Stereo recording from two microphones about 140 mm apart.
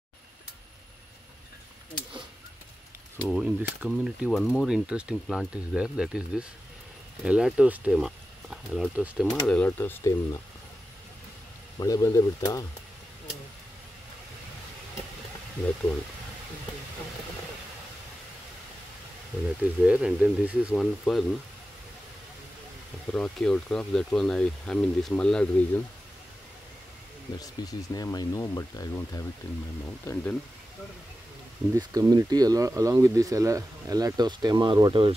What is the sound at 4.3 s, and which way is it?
Speech, centre (ahead or behind).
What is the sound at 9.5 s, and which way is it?
Speech, 15° left (ahead or behind).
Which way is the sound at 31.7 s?
25° right (ahead or behind).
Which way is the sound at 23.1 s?
5° left (ahead or behind).